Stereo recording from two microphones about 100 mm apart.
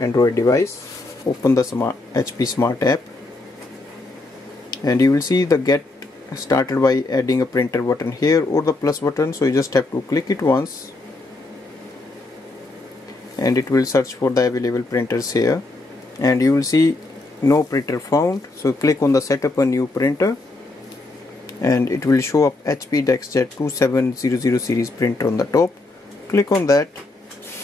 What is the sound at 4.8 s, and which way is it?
Speech, 35° left (ahead or behind).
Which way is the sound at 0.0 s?
35° left (ahead or behind).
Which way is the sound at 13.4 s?
35° left (ahead or behind).